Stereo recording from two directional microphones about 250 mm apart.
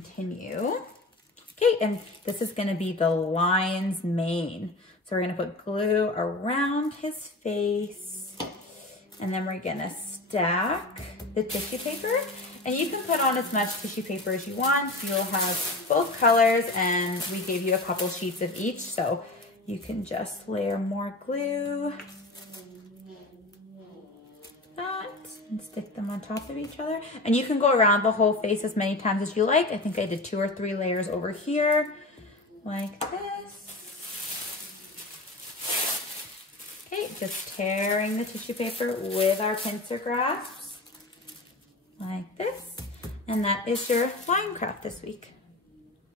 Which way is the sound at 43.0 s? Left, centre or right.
Left.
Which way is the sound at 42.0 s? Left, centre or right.
Left.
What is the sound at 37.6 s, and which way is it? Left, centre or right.
A woman's voice, left.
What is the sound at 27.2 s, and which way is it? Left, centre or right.
A woman's voice, left.